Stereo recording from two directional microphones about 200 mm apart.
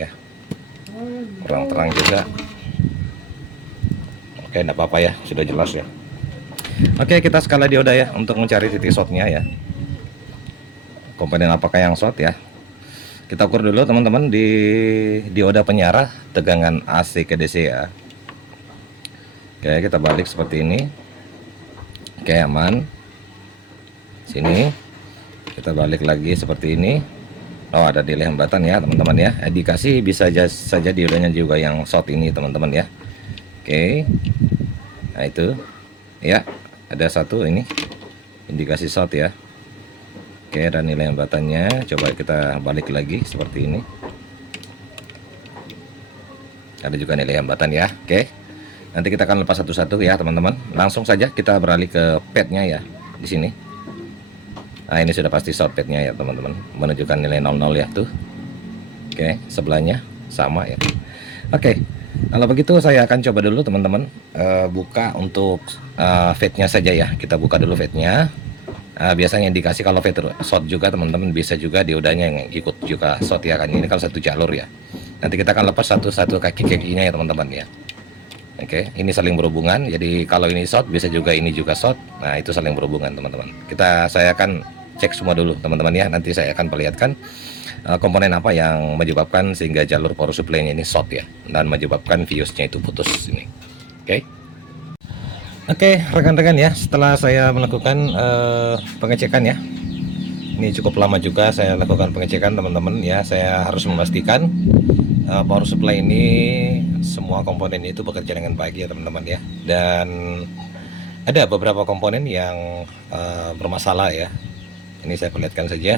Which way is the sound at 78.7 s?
50° right (ahead or behind).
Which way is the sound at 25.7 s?
55° right (ahead or behind).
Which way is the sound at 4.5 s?
35° right (ahead or behind).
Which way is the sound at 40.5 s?
55° right (ahead or behind).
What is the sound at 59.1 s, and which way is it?
Speech, 50° right (ahead or behind).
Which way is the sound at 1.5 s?
45° right (ahead or behind).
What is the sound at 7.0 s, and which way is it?
Speech, 50° right (ahead or behind).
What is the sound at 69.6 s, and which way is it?
Speech, 50° right (ahead or behind).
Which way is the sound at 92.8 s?
45° right (ahead or behind).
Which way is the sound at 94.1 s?
40° right (ahead or behind).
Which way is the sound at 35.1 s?
50° right (ahead or behind).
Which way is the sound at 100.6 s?
45° right (ahead or behind).